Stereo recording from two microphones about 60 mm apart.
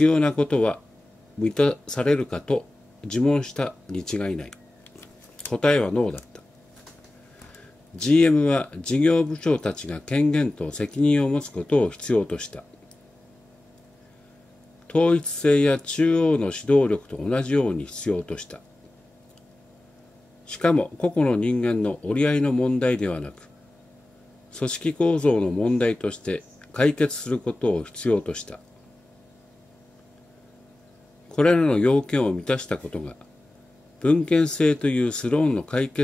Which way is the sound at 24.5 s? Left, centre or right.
Centre.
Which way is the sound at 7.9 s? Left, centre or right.
Centre.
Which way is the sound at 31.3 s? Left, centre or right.
Centre.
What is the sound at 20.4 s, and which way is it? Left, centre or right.
Speech, centre.